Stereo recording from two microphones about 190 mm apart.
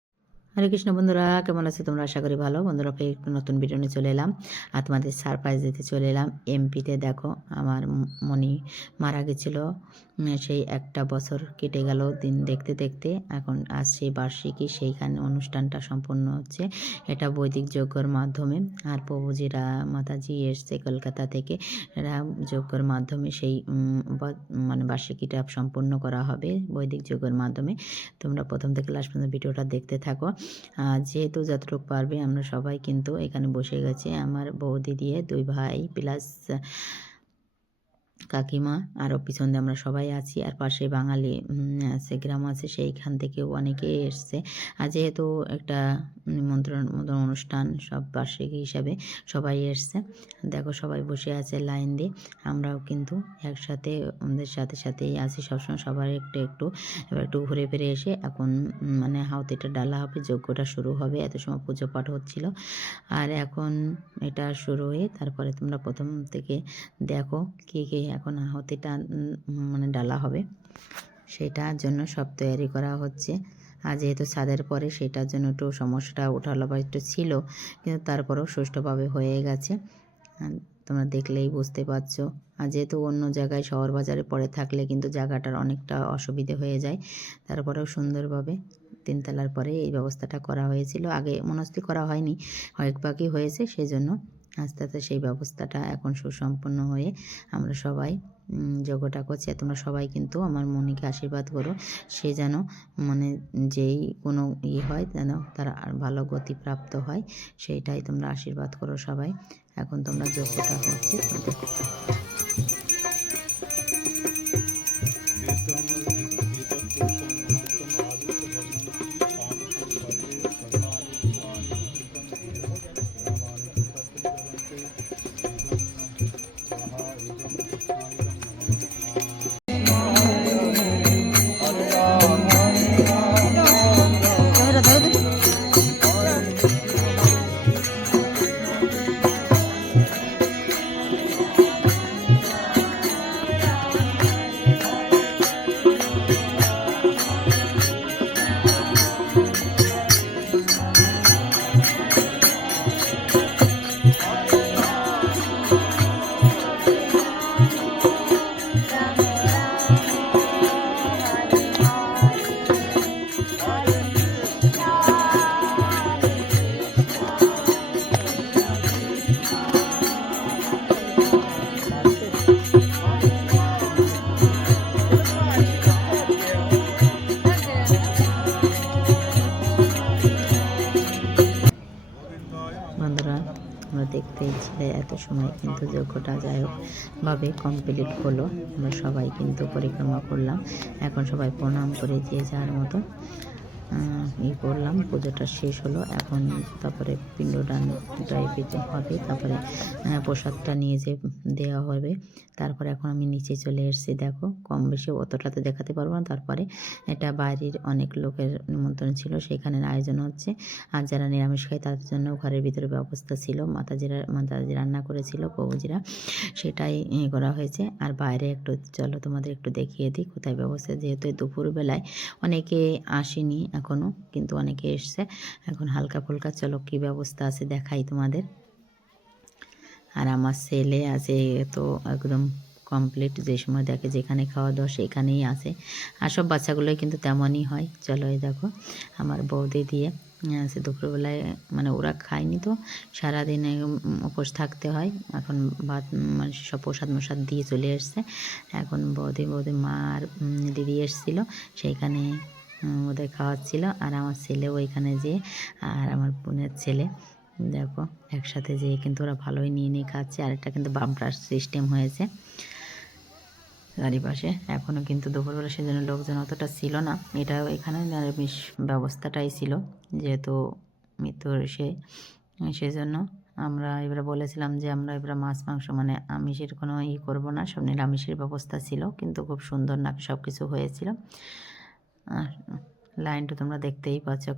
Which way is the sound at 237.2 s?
Centre (ahead or behind).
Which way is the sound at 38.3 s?
10° right (ahead or behind).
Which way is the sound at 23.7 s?
5° right (ahead or behind).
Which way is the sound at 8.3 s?
10° right (ahead or behind).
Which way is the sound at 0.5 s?
10° right (ahead or behind).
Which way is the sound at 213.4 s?
10° right (ahead or behind).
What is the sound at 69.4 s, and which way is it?
Speech, centre (ahead or behind).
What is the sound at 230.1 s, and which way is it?
Speech, 5° right (ahead or behind).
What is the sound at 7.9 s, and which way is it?
Speech, 20° right (ahead or behind).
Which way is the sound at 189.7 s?
10° right (ahead or behind).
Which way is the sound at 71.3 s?
10° right (ahead or behind).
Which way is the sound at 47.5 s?
5° right (ahead or behind).